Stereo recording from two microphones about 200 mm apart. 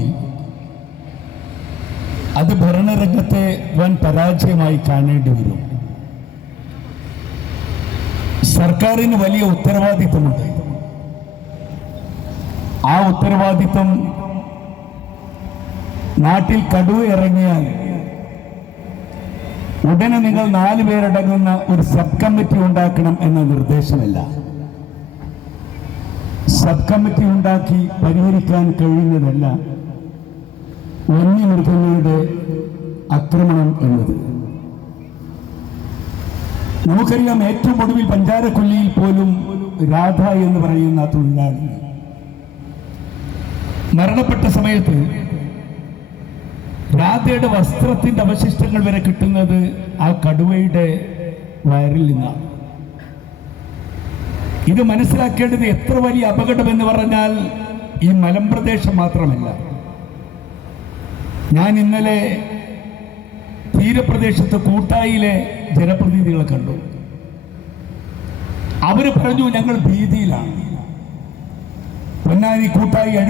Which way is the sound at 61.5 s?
60° right (ahead or behind).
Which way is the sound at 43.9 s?
55° right (ahead or behind).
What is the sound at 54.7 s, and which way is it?
A man's voice, 55° right (ahead or behind).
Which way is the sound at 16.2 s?
15° right (ahead or behind).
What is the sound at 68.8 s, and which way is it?
A man's voice, 60° right (ahead or behind).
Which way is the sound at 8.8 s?
50° right (ahead or behind).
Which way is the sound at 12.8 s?
15° right (ahead or behind).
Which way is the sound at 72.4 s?
55° right (ahead or behind).